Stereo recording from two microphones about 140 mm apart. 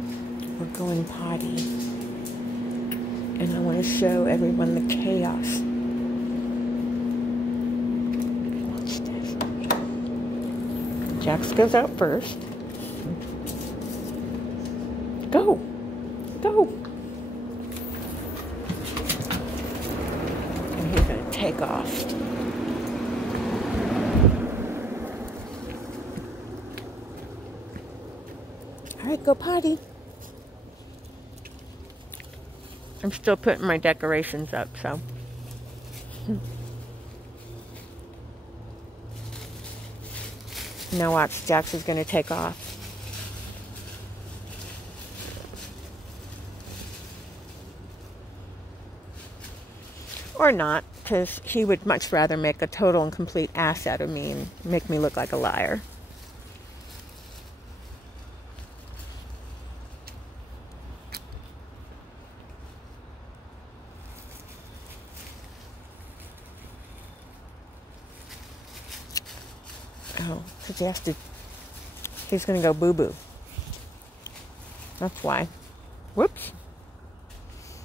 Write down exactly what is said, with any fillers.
or going potty. And I want to show everyone the chaos. Watch this. Jax goes out first. Go! Go! And he's going to take off. Alright, go potty. I'm still putting my decorations up, so. Now watch, Jax is going to take off. Or not, because he would much rather make a total and complete ass out of me and make me look like a liar. Oh, because he has to, he's going to go boo-boo. That's why. Whoops.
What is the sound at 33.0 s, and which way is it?
Speech, 5° right (ahead or behind).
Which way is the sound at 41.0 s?
15° left (ahead or behind).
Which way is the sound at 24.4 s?
15° right (ahead or behind).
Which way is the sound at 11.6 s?
25° left (ahead or behind).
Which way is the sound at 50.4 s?
15° left (ahead or behind).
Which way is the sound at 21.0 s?
5° left (ahead or behind).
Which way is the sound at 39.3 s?
5° left (ahead or behind).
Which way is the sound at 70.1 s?
30° left (ahead or behind).